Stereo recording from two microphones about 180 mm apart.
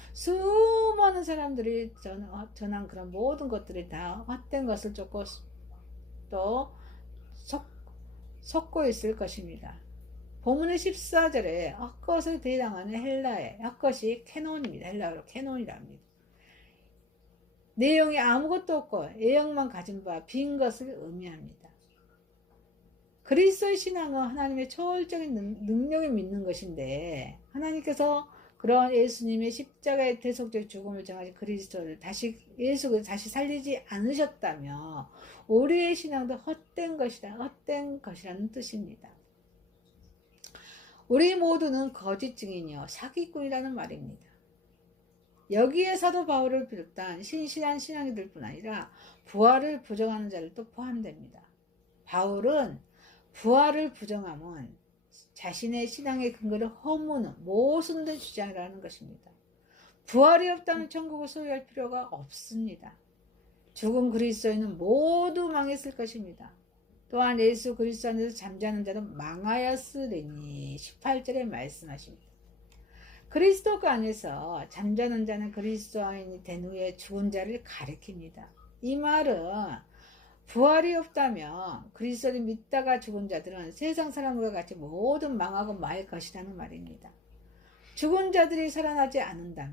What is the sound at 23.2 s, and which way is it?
A woman's voice, 45° right (ahead or behind).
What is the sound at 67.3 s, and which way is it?
Speech, 45° right (ahead or behind).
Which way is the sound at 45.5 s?
45° right (ahead or behind).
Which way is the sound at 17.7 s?
45° right (ahead or behind).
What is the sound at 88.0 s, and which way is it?
Speech, 45° right (ahead or behind).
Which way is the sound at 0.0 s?
45° right (ahead or behind).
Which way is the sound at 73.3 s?
45° right (ahead or behind).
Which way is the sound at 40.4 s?
45° right (ahead or behind).